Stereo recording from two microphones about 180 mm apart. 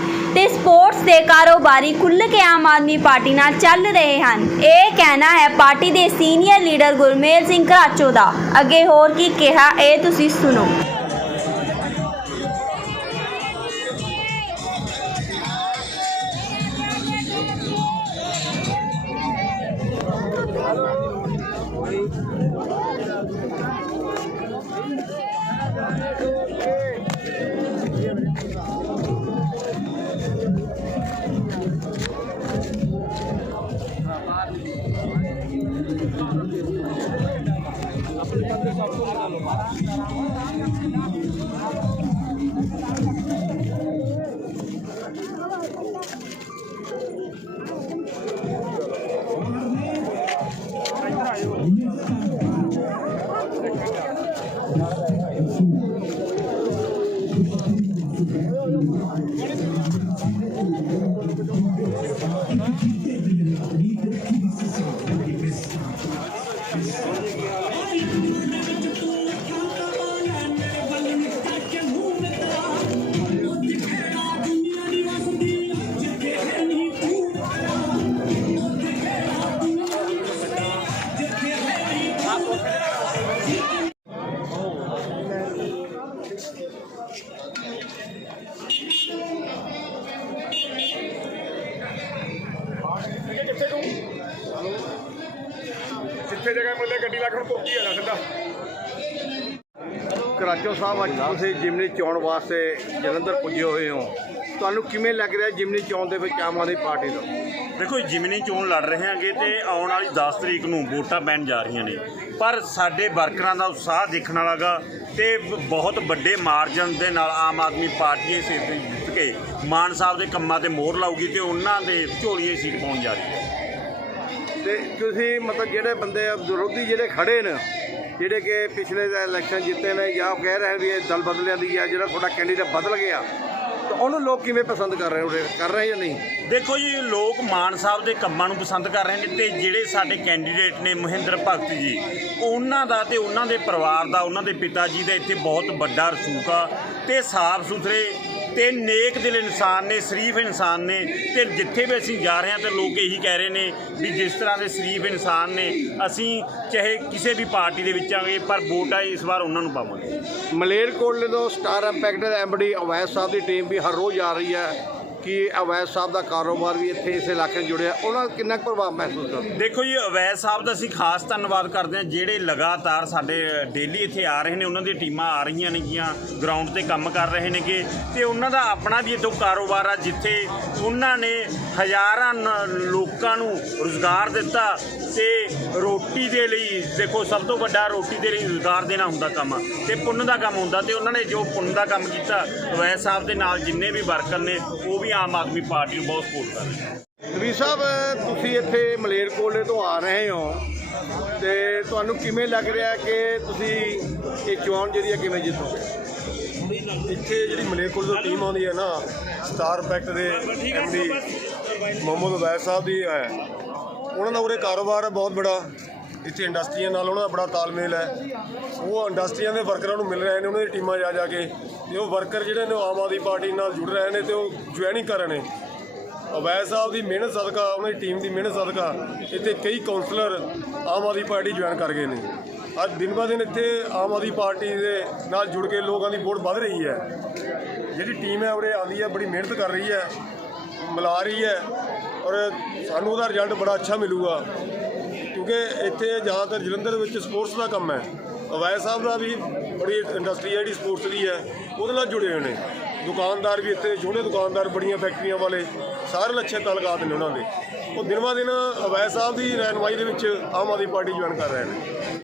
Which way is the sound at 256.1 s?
Centre (ahead or behind).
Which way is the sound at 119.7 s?
25° left (ahead or behind).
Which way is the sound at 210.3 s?
60° left (ahead or behind).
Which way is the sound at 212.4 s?
Centre (ahead or behind).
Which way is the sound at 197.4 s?
5° left (ahead or behind).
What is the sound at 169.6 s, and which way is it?
A man's voice, 10° left (ahead or behind).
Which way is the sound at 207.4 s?
5° right (ahead or behind).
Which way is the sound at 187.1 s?
Centre (ahead or behind).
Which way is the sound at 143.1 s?
20° left (ahead or behind).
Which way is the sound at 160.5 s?
5° right (ahead or behind).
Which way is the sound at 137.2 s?
25° left (ahead or behind).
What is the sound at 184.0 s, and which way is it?
A man's voice, centre (ahead or behind).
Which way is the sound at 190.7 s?
Centre (ahead or behind).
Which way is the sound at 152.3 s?
10° left (ahead or behind).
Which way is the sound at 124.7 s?
10° left (ahead or behind).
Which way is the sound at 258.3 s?
5° left (ahead or behind).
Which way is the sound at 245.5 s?
Centre (ahead or behind).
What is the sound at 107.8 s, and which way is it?
A man's voice, 25° left (ahead or behind).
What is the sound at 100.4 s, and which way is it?
A man's voice, 10° left (ahead or behind).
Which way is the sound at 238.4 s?
15° right (ahead or behind).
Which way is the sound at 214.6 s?
Centre (ahead or behind).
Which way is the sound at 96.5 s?
10° right (ahead or behind).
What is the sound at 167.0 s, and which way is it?
A man's voice, 5° right (ahead or behind).